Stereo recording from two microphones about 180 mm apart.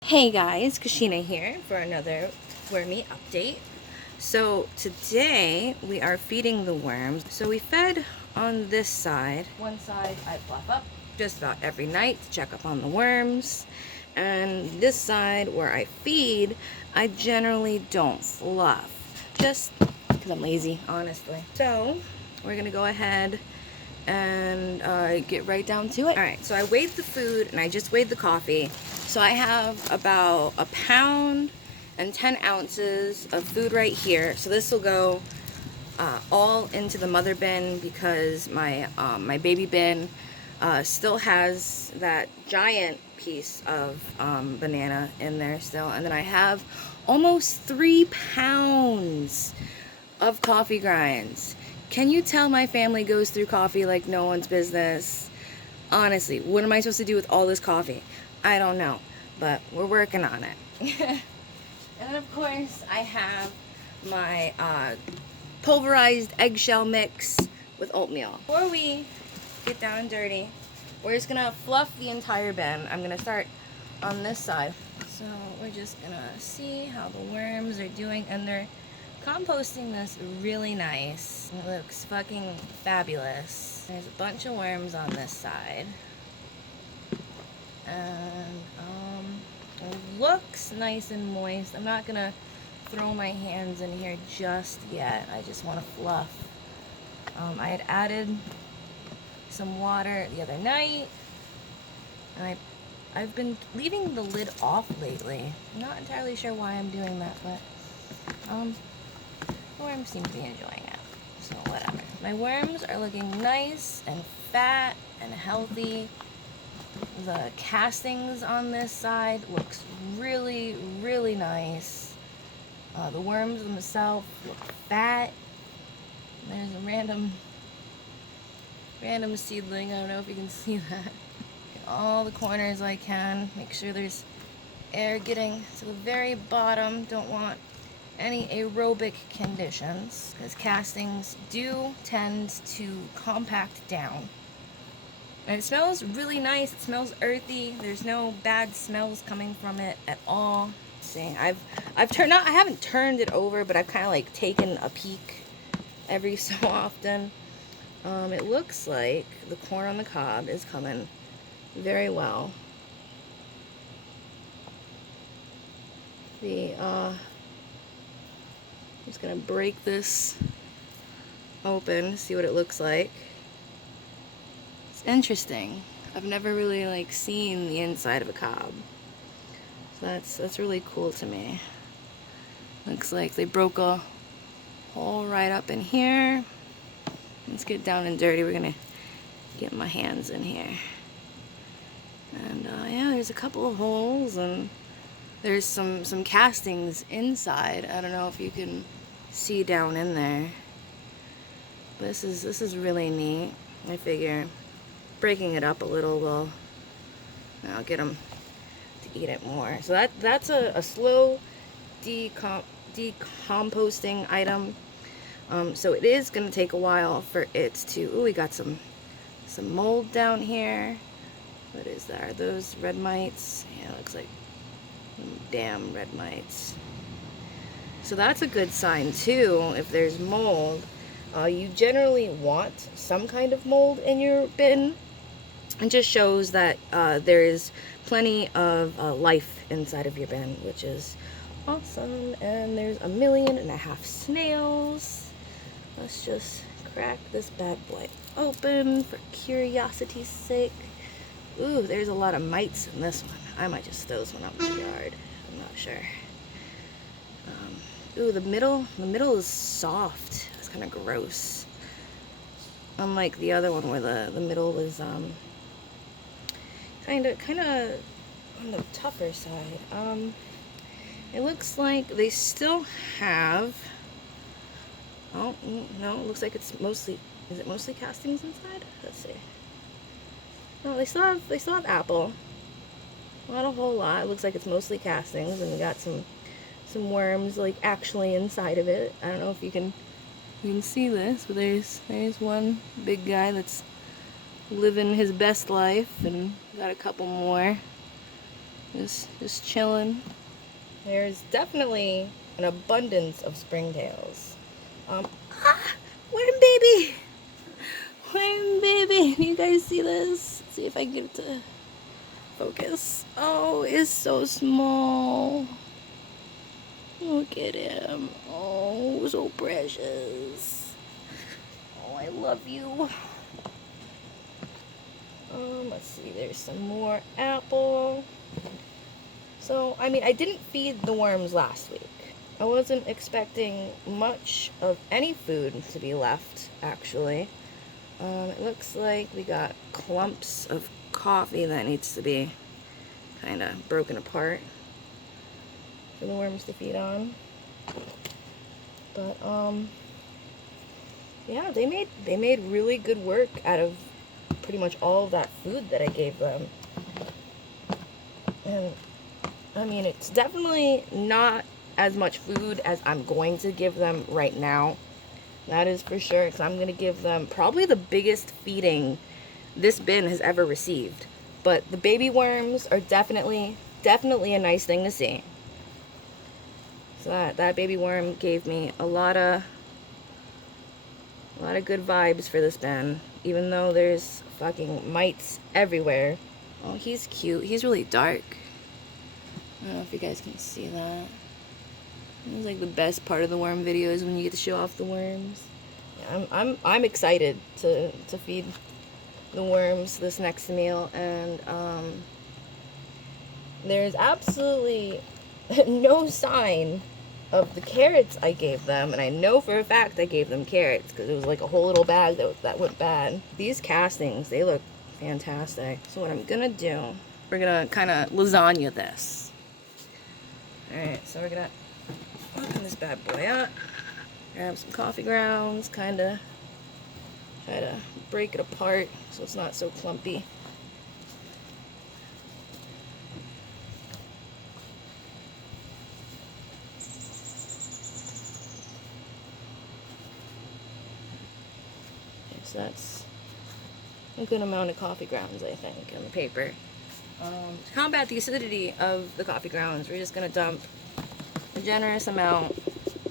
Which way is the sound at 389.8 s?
40° left (ahead or behind).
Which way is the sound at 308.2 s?
40° left (ahead or behind).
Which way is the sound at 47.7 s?
55° left (ahead or behind).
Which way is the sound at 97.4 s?
60° left (ahead or behind).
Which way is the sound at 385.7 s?
55° left (ahead or behind).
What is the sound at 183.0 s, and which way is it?
Speech, 60° left (ahead or behind).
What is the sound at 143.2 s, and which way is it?
Speech, 60° left (ahead or behind).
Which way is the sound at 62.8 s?
55° left (ahead or behind).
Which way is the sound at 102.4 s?
60° left (ahead or behind).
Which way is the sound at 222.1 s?
60° left (ahead or behind).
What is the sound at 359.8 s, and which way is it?
Speech, 50° left (ahead or behind).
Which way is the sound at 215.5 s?
60° left (ahead or behind).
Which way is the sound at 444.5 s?
35° left (ahead or behind).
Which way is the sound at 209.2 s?
65° left (ahead or behind).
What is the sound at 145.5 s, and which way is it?
Speech, 65° left (ahead or behind).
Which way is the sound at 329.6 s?
50° left (ahead or behind).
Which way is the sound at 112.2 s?
65° left (ahead or behind).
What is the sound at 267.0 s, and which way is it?
Speech, 55° left (ahead or behind).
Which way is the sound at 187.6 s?
55° left (ahead or behind).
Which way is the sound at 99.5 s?
60° left (ahead or behind).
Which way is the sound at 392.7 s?
45° left (ahead or behind).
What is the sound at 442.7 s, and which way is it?
Speech, 45° left (ahead or behind).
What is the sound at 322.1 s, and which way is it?
Speech, 55° left (ahead or behind).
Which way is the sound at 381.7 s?
55° left (ahead or behind).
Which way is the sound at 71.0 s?
45° left (ahead or behind).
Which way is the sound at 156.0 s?
65° left (ahead or behind).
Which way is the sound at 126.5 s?
60° left (ahead or behind).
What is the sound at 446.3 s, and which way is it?
Speech, 65° left (ahead or behind).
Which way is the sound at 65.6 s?
55° left (ahead or behind).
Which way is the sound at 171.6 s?
60° left (ahead or behind).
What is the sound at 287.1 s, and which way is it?
Speech, 50° left (ahead or behind).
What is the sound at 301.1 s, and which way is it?
Speech, 55° left (ahead or behind).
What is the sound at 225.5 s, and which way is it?
Speech, 60° left (ahead or behind).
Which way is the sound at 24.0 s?
60° left (ahead or behind).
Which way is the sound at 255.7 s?
50° left (ahead or behind).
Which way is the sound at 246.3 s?
50° left (ahead or behind).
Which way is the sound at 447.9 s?
65° left (ahead or behind).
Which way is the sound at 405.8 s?
45° left (ahead or behind).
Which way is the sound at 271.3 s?
55° left (ahead or behind).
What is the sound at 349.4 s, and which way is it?
Speech, 50° left (ahead or behind).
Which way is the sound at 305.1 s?
55° left (ahead or behind).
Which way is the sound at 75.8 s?
65° left (ahead or behind).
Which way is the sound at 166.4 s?
55° left (ahead or behind).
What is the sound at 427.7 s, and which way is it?
Speech, 55° left (ahead or behind).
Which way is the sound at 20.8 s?
60° left (ahead or behind).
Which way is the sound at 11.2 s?
65° left (ahead or behind).